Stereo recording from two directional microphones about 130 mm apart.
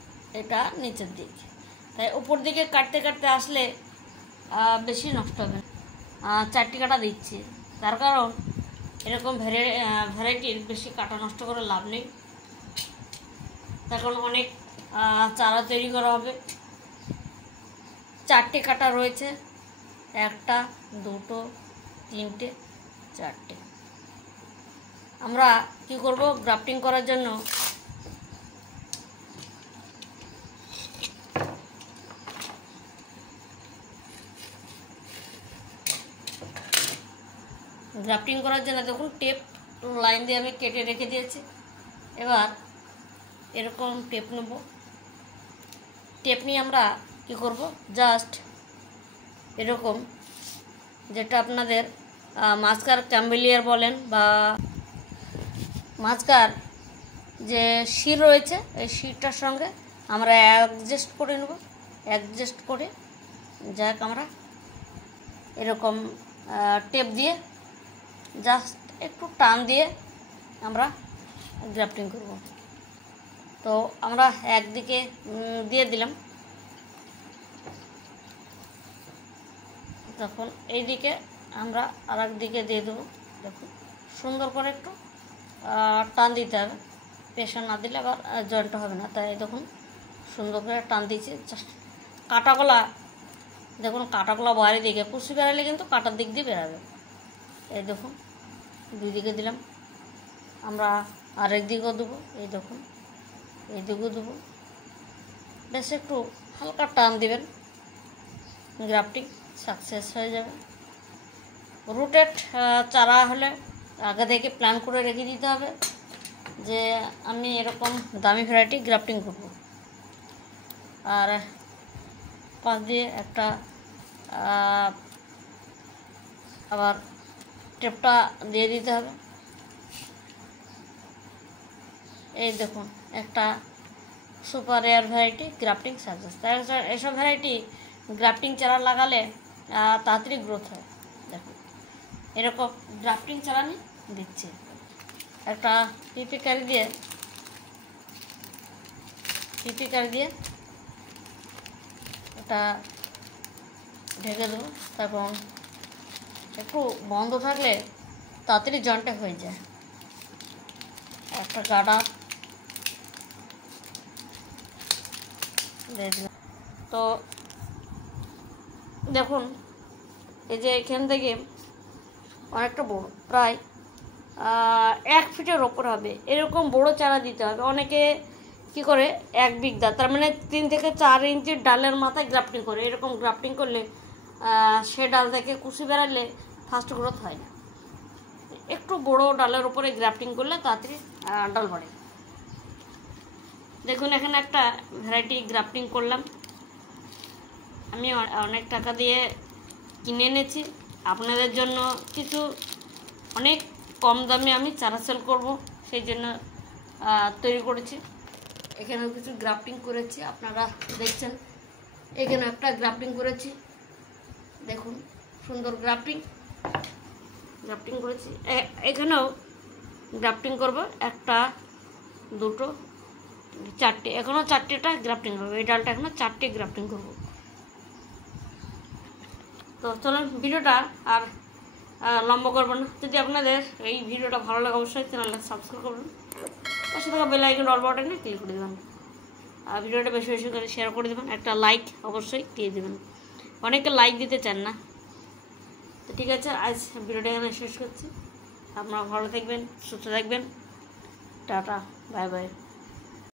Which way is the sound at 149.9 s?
35° left (ahead or behind).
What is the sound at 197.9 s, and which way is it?
A woman's voice, 20° left (ahead or behind).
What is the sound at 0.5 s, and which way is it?
A woman's voice, 45° left (ahead or behind).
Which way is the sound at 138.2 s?
35° left (ahead or behind).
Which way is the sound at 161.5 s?
35° left (ahead or behind).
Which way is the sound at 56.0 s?
30° left (ahead or behind).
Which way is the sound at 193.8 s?
25° left (ahead or behind).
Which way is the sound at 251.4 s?
15° left (ahead or behind).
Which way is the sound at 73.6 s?
30° left (ahead or behind).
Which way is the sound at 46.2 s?
50° left (ahead or behind).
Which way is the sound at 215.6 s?
30° left (ahead or behind).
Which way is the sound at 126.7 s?
35° left (ahead or behind).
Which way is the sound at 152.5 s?
35° left (ahead or behind).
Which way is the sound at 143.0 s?
50° left (ahead or behind).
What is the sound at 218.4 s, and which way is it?
A woman's voice, 25° left (ahead or behind).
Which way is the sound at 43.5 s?
50° left (ahead or behind).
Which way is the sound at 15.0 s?
55° left (ahead or behind).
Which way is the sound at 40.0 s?
45° left (ahead or behind).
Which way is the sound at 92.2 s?
35° left (ahead or behind).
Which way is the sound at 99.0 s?
35° left (ahead or behind).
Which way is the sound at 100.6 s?
35° left (ahead or behind).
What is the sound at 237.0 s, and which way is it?
A woman's voice, 15° left (ahead or behind).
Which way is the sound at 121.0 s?
40° left (ahead or behind).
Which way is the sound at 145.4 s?
35° left (ahead or behind).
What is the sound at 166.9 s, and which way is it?
Speech, 35° left (ahead or behind).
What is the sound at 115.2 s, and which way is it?
A woman's voice, 35° left (ahead or behind).